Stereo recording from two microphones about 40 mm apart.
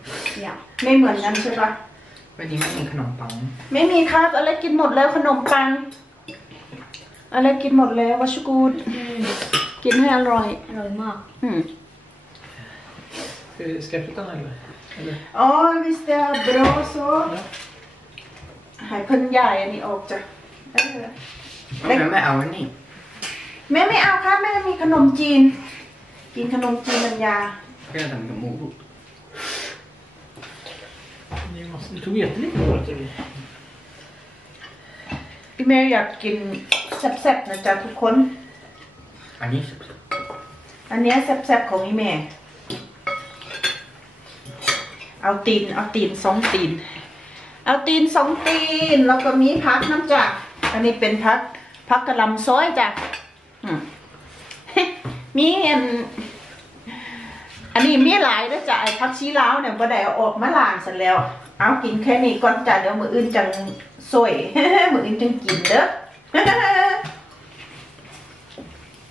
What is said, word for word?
เนี่ยไม่เหมือนกันใช่ปะวันนี้ไม่มีขนมปังไม่มีครับอะไรกินหมดแล้วขนมปังอะไรกินหมดแล้ววัชกูดกินให้อร่อยอร่อยมากอืมska jag flytta eller? eller? Ja, visst det är bra så. Här kan jag ni också. Menไม่เอานี่แม่ไม่เอาครับแม่มีขนมจีนกินขนมจีนน้ำยาแค่ทำกับหมูนี่มันถูกjättelite bara till. พี่แม่อยากกินแซ่บๆนะจ๊ะทุกคนอันนี้อันนี้แซ่บๆของพี่แม่เอาตีนเอาตีนสองตีนเอาตีนสองตีนแล้วก็มีผักน้ำจ้ะอันนี้เป็นผักผักกะหล่ำซอยจ้ะมีอันอันนี้มีหลายแล้วจ้ะไอ้ผักชีลาวเนี่ยก็ได้เอาออกมาล้างเสร็จแล้วเอากินแค่นี้ก่อนจ้ะเดี๋ยวมืออื่นจังซอยมืออื่นจังกินเด้อ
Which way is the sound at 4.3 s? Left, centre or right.
Left.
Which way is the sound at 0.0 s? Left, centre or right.
Centre.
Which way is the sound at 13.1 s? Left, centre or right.
Centre.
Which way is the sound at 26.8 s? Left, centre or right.
Centre.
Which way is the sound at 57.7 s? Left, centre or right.
Left.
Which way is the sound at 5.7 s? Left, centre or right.
Centre.